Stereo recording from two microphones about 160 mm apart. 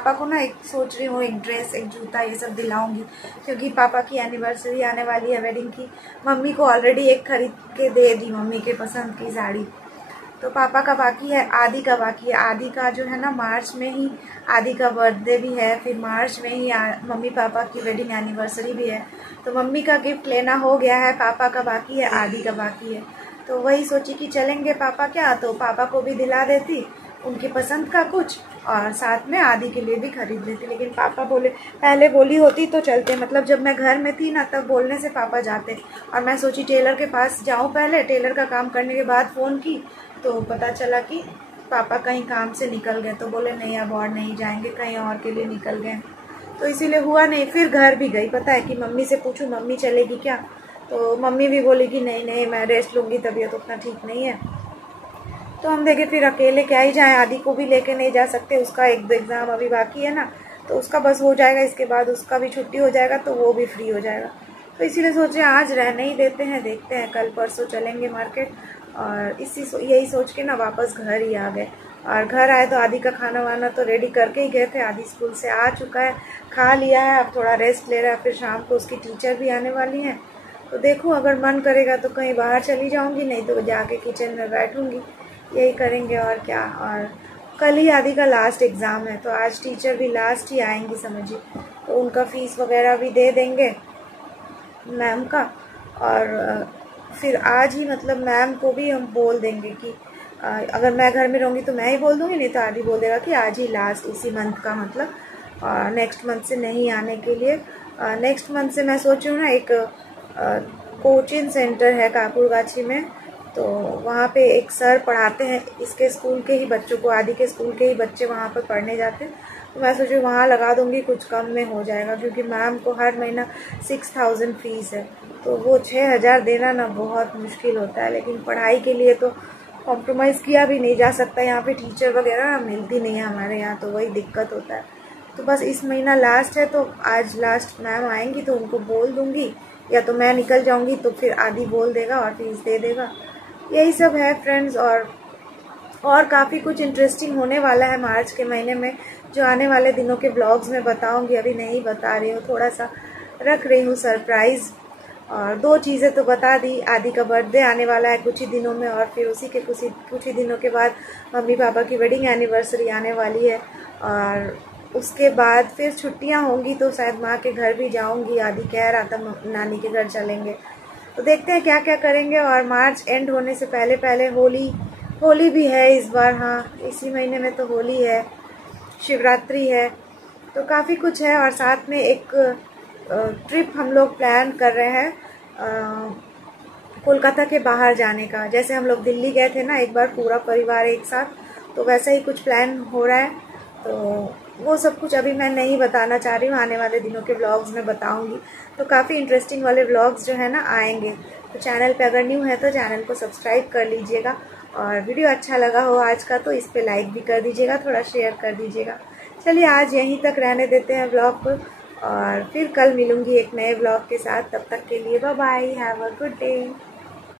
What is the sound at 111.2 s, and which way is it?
A woman's voice, 20° left (ahead or behind).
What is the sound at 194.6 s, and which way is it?
A woman's voice, 20° left (ahead or behind).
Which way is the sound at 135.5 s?
15° left (ahead or behind).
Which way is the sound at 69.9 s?
15° left (ahead or behind).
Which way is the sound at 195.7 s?
15° left (ahead or behind).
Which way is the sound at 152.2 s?
15° left (ahead or behind).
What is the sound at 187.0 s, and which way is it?
A woman's voice, 20° left (ahead or behind).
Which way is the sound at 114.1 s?
15° left (ahead or behind).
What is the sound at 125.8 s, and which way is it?
A woman's voice, 15° left (ahead or behind).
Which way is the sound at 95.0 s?
15° left (ahead or behind).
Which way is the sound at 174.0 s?
15° left (ahead or behind).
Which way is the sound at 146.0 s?
15° left (ahead or behind).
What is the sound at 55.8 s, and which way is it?
A woman's voice, 15° left (ahead or behind).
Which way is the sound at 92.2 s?
15° left (ahead or behind).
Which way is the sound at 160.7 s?
15° left (ahead or behind).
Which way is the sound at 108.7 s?
15° left (ahead or behind).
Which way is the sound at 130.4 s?
10° left (ahead or behind).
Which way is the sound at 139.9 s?
15° left (ahead or behind).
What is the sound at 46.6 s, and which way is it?
A woman's voice, 20° left (ahead or behind).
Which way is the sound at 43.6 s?
20° left (ahead or behind).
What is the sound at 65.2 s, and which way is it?
A woman's voice, 15° left (ahead or behind).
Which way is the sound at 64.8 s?
15° left (ahead or behind).